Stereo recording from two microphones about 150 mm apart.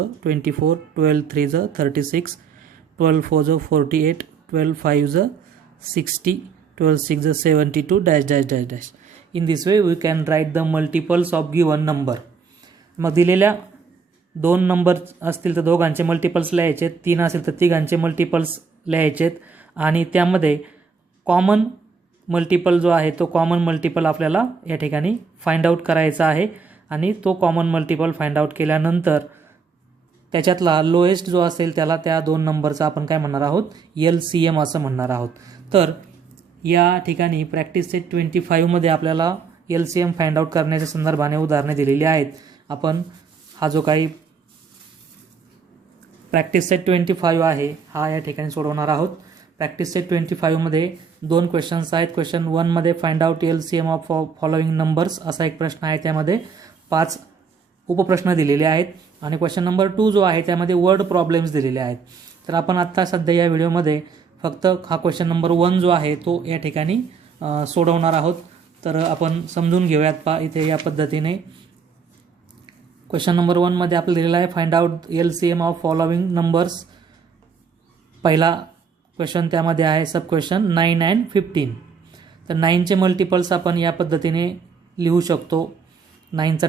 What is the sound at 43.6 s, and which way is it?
Speech, 30° right (ahead or behind).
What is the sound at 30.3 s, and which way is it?
Speech, 30° right (ahead or behind).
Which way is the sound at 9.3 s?
30° right (ahead or behind).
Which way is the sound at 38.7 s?
45° right (ahead or behind).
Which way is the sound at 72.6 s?
30° right (ahead or behind).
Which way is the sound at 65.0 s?
30° right (ahead or behind).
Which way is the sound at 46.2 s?
75° right (ahead or behind).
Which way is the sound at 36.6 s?
90° right.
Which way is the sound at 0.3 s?
80° right.